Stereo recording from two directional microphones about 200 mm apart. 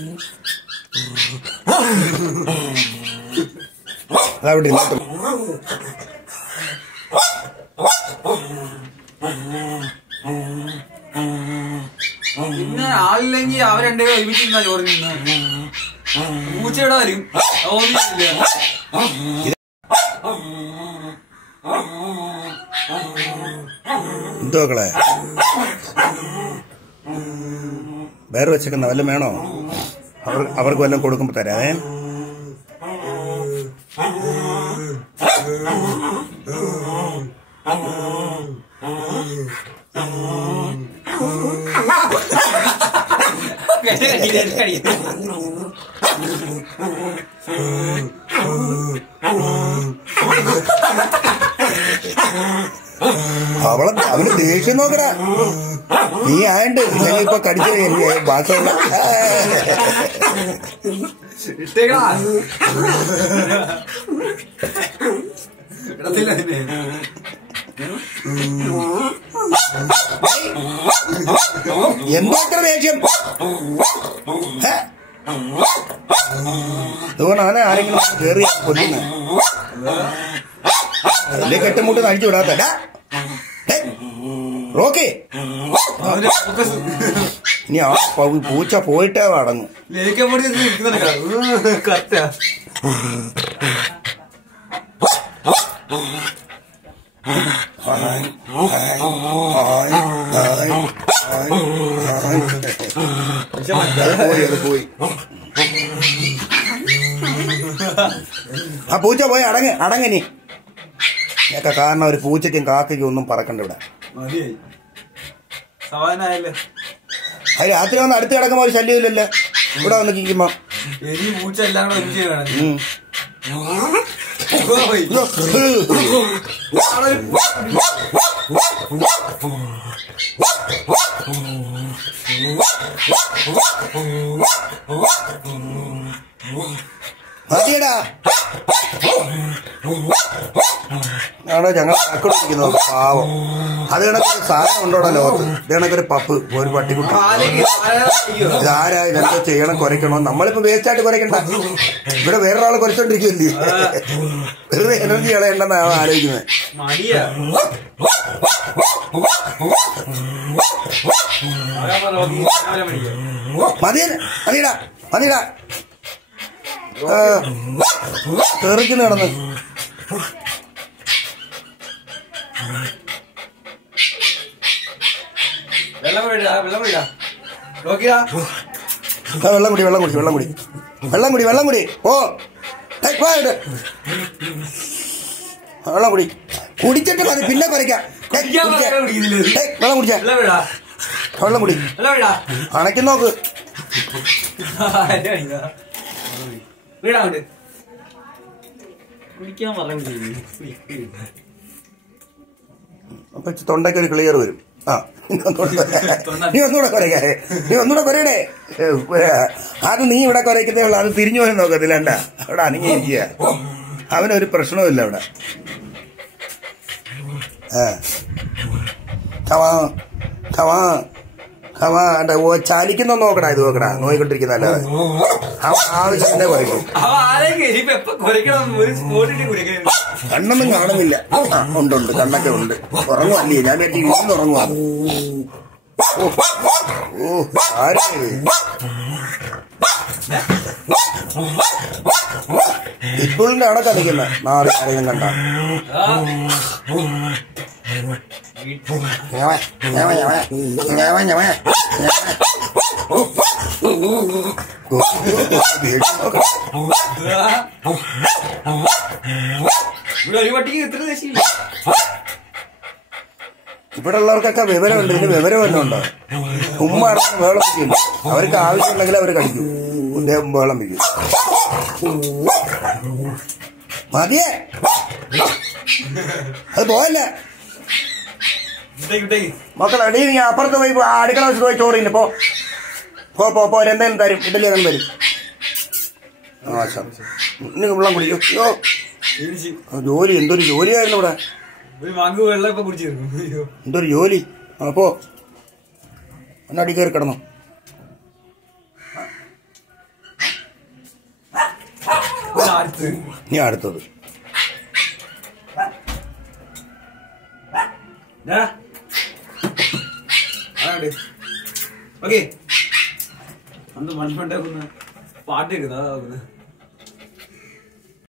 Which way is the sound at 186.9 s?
40° right (ahead or behind).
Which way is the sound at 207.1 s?
30° right (ahead or behind).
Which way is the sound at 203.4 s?
15° right (ahead or behind).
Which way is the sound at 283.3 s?
10° right (ahead or behind).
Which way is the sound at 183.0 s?
20° right (ahead or behind).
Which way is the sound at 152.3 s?
20° right (ahead or behind).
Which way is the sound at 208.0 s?
10° right (ahead or behind).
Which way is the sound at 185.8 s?
20° right (ahead or behind).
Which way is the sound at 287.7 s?
20° right (ahead or behind).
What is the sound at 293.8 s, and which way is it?
Speech, 20° right (ahead or behind).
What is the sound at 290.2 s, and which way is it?
A man's voice, 25° right (ahead or behind).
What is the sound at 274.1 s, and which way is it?
A man's voice, 15° right (ahead or behind).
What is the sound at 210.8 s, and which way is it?
Speech, 15° right (ahead or behind).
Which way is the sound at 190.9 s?
15° right (ahead or behind).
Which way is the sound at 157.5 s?
10° right (ahead or behind).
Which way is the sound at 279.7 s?
15° right (ahead or behind).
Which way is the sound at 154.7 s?
15° right (ahead or behind).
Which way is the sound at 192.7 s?
15° right (ahead or behind).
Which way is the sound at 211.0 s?
Centre (ahead or behind).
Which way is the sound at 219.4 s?
15° right (ahead or behind).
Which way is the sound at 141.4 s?
15° right (ahead or behind).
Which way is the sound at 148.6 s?
20° right (ahead or behind).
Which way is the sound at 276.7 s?
20° right (ahead or behind).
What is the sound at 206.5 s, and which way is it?
Speech, 10° right (ahead or behind).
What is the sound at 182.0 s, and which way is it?
Speech, 20° right (ahead or behind).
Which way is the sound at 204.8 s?
15° right (ahead or behind).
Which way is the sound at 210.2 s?
30° right (ahead or behind).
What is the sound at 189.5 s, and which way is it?
Speech, 10° right (ahead or behind).